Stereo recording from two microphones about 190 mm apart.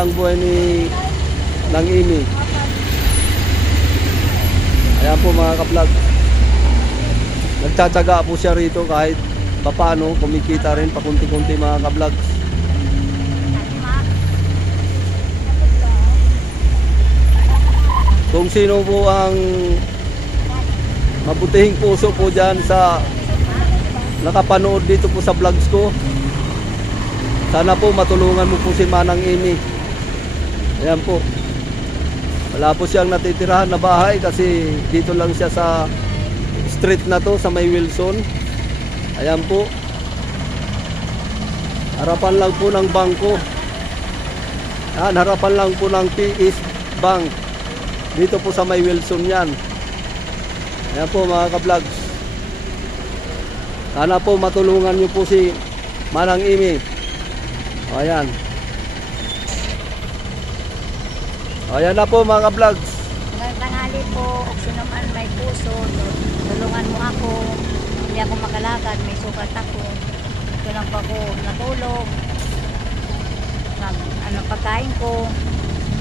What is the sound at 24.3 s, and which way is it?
Speech, centre (ahead or behind).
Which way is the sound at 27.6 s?
Centre (ahead or behind).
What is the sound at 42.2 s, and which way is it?
Speech, centre (ahead or behind).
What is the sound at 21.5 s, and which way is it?
Speech, centre (ahead or behind).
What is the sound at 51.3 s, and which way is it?
Speech, centre (ahead or behind).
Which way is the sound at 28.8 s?
Centre (ahead or behind).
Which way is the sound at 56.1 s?
5° left (ahead or behind).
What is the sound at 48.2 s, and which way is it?
Speech, 5° right (ahead or behind).